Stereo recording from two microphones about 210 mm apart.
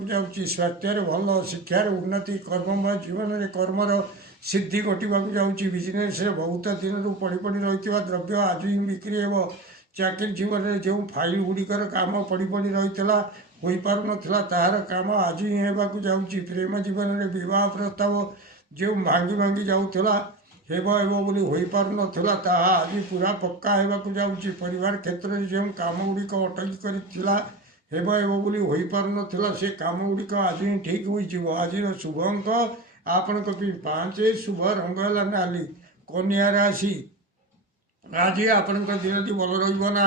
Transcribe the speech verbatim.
ଯାଉଛି ସ୍ୱାସ୍ଥ୍ୟରେ ଭଲ, ଶିକ୍ଷାର ଉନ୍ନତି, କର୍ମମୟ ଜୀବନରେ କର୍ମର ସିଦ୍ଧି ଘଟିବାକୁ ଯାଉଛି। ବିଜନେସରେ ବହୁତ ଦିନରୁ ପଡ଼ି ପଡ଼ି ରହିଥିବା ଦ୍ରବ୍ୟ ଆଜି ହିଁ ବିକ୍ରି ହେବ। ଚାକିରି ଜୀବନରେ ଯେଉଁ ଫାଇଲ ଗୁଡ଼ିକର କାମ ପଡ଼ି ପଡ଼ି ରହିଥିଲା ହୋଇପାରୁନଥିଲା ତାହାର କାମ ଆଜି ହିଁ ହେବାକୁ ଯାଉଛି। ପ୍ରେମ ଜୀବନରେ ବିବାହ ପ୍ରସ୍ତାବ ଯେଉଁ ଭାଙ୍ଗି ଭାଙ୍ଗି ଯାଉଥିଲା ହେବ ହେବ ବୋଲି ହୋଇପାରୁନଥିଲା ତାହା ଆଜି ପୁରା ପକ୍କା ହେବାକୁ ଯାଉଛି। ପରିବାର କ୍ଷେତ୍ରରେ ଯେଉଁ କାମ ଗୁଡ଼ିକ ଅଟକି କରିଥିଲା ହେବ ହେବ ବୋଲି ହୋଇପାରୁନଥିଲା ସେ କାମ ଗୁଡ଼ିକ ଆଜି ହିଁ ଠିକ୍ ହୋଇଯିବ। ଆଜିର ଶୁଭ ଅଙ୍କ ଆପଣଙ୍କ ପାଇଁ ପାଞ୍ଚ, ଶୁଭ ରଙ୍ଗ ହେଲା ନାଲି। କନ୍ୟା ରାଶି, ଆଜି ଆପଣଙ୍କ ଦିନଟି ଭଲ ରହିବ ନା।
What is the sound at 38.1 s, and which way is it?
Speech, 45° right (ahead or behind).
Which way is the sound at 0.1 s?
45° right (ahead or behind).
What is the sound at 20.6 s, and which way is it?
Speech, 45° right (ahead or behind).